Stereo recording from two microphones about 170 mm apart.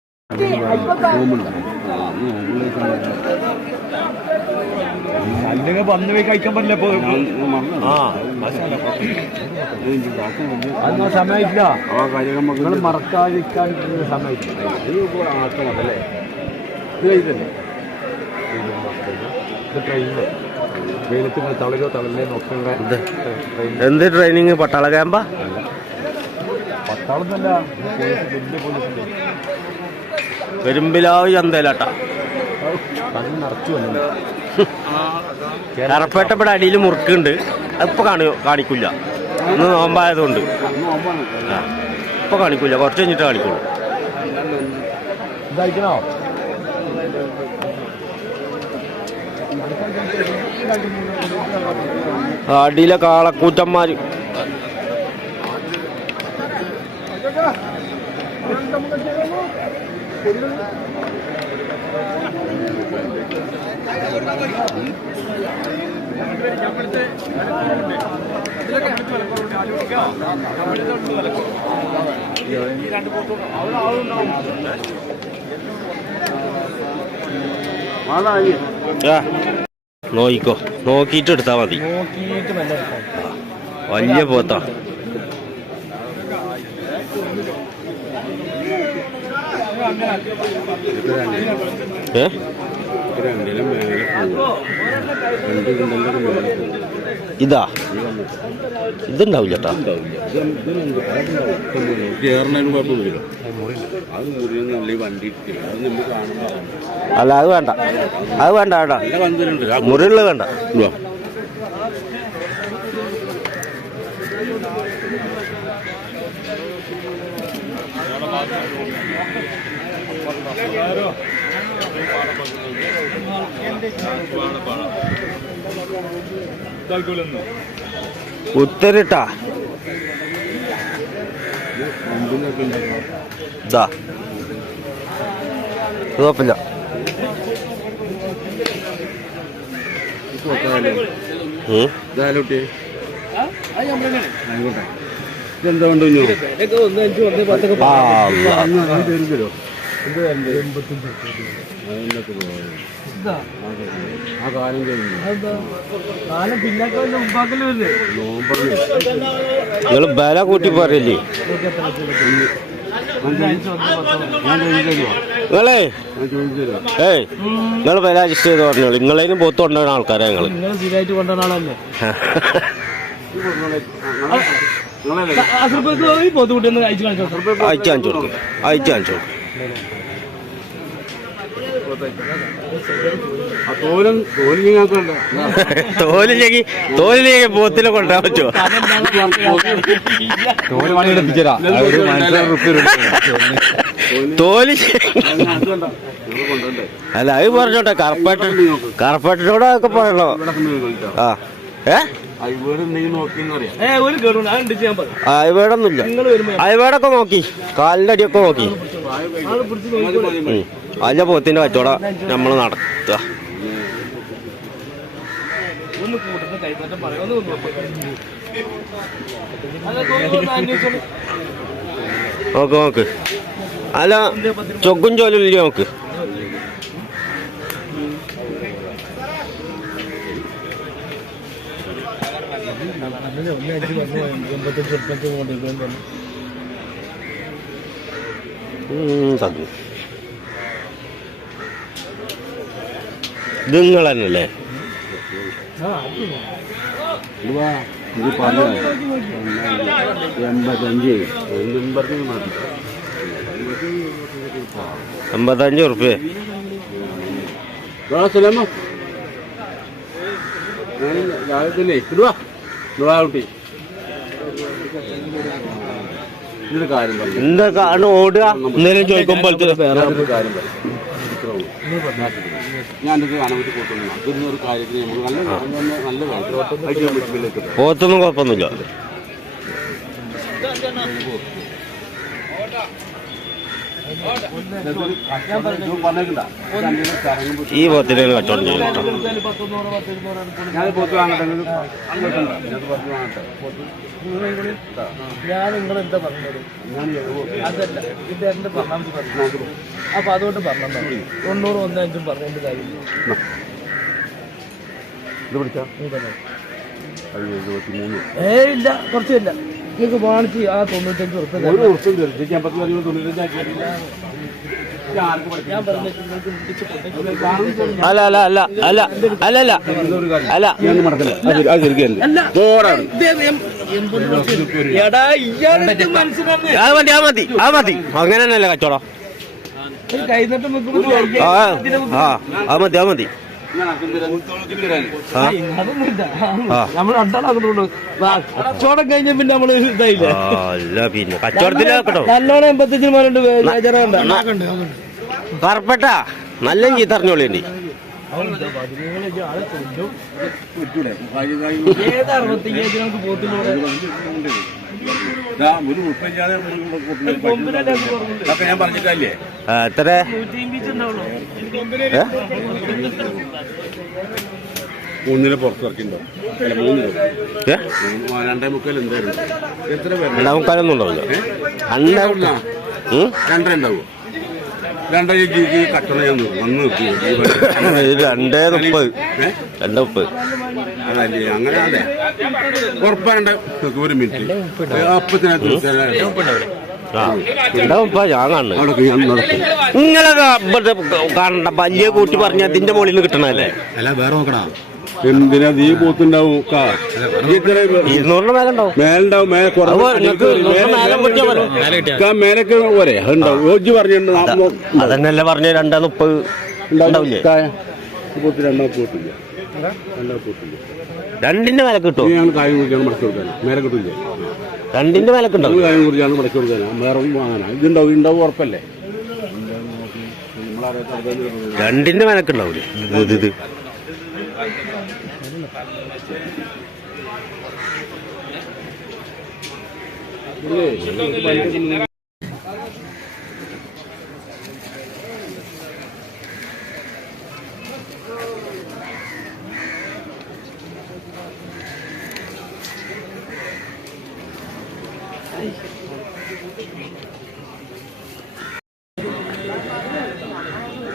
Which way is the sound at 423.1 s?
20° right (ahead or behind).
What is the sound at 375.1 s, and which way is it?
A man's voice, 85° right.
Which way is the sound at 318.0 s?
25° right (ahead or behind).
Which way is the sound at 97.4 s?
40° right (ahead or behind).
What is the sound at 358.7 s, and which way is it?
Speech, 65° right (ahead or behind).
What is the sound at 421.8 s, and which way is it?
Speech, 10° right (ahead or behind).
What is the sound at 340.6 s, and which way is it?
A man's voice, 10° right (ahead or behind).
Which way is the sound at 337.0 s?
15° right (ahead or behind).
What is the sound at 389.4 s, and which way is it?
Speech, 90° right.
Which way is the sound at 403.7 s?
40° left (ahead or behind).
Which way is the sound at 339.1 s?
55° left (ahead or behind).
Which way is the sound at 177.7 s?
25° right (ahead or behind).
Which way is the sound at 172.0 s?
10° right (ahead or behind).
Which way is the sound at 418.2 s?
35° left (ahead or behind).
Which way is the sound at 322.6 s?
90° right.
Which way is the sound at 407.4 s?
45° left (ahead or behind).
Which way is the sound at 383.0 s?
80° right.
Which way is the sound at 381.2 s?
80° right.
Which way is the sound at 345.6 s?
15° right (ahead or behind).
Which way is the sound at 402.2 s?
35° left (ahead or behind).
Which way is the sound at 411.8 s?
5° left (ahead or behind).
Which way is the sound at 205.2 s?
25° right (ahead or behind).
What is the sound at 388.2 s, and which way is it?
Speech, 30° right (ahead or behind).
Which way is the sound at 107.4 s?
25° right (ahead or behind).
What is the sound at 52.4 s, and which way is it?
A man's voice, 5° right (ahead or behind).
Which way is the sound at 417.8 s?
50° left (ahead or behind).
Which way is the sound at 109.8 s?
15° right (ahead or behind).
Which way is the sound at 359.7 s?
15° right (ahead or behind).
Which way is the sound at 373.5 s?
90° right.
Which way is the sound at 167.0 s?
30° right (ahead or behind).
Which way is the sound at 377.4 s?
25° right (ahead or behind).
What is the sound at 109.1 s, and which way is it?
A man's voice, 65° right (ahead or behind).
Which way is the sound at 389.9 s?
10° right (ahead or behind).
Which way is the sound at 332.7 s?
15° right (ahead or behind).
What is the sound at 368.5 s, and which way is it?
A man's voice, 90° right.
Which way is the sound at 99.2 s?
40° right (ahead or behind).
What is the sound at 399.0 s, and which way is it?
A man's voice, 40° left (ahead or behind).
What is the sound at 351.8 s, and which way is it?
A man's voice, 25° right (ahead or behind).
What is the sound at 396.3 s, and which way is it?
A man's voice, 35° left (ahead or behind).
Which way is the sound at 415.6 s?
40° left (ahead or behind).